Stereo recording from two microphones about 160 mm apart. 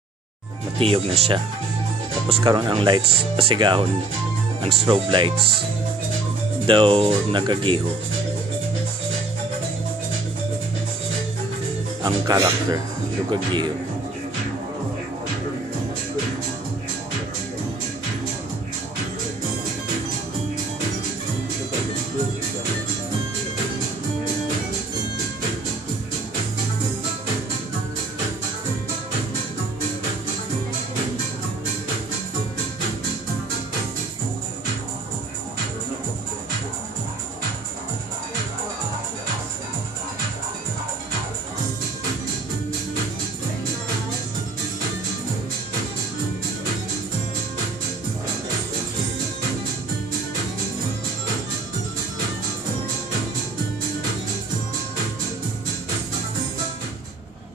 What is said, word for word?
Matiyog na siya. Tapos karon ang lights pasigahon ng strobe lights daw nagagiho ang character nagagiho.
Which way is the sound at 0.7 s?
35° right (ahead or behind).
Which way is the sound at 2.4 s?
30° right (ahead or behind).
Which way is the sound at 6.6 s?
35° right (ahead or behind).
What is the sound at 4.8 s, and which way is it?
Speech, 30° right (ahead or behind).